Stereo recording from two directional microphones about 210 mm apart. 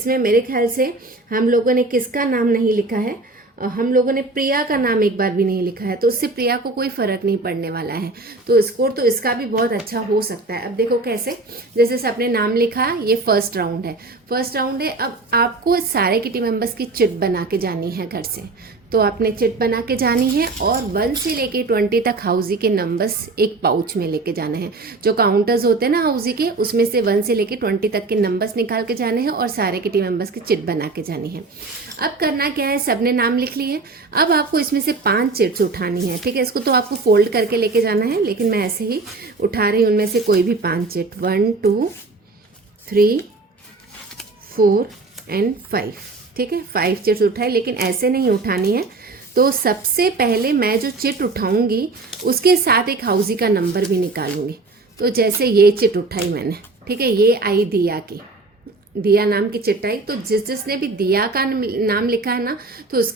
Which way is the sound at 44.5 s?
45° right (ahead or behind).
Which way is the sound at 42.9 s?
45° right (ahead or behind).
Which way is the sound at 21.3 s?
45° right (ahead or behind).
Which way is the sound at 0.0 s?
45° right (ahead or behind).